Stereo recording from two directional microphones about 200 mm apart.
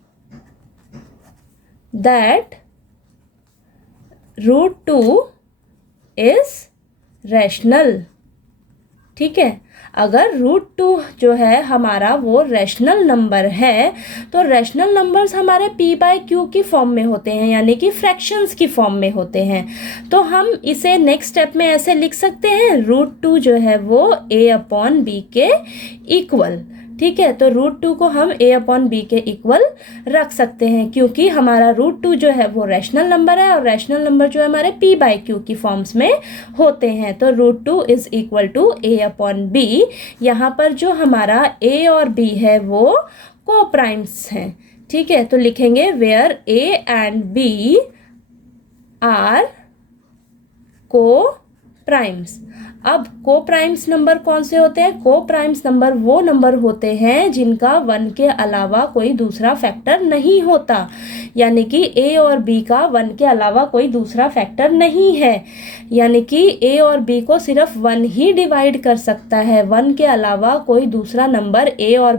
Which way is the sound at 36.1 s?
45° left (ahead or behind).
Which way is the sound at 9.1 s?
45° left (ahead or behind).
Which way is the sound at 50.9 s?
45° left (ahead or behind).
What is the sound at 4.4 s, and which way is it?
Speech, 45° left (ahead or behind).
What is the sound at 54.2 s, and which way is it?
A woman's voice, 45° left (ahead or behind).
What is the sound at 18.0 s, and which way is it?
A woman's voice, 40° left (ahead or behind).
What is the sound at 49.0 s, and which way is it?
Speech, 45° left (ahead or behind).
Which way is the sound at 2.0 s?
45° left (ahead or behind).